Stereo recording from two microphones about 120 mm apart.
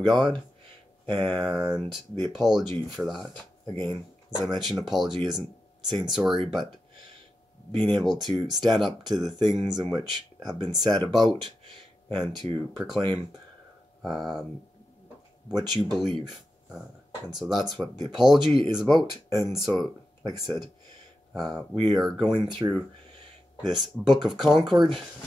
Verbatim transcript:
God, and the apology for that. Again, as I mentioned, apology isn't saying sorry, but being able to stand up to the things in which have been said about and to proclaim um, what you believe. Uh, and so that's what the apology is about. And so, like I said, uh, we are going through this Book of Concord.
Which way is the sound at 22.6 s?
30° right (ahead or behind).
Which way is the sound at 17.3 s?
5° right (ahead or behind).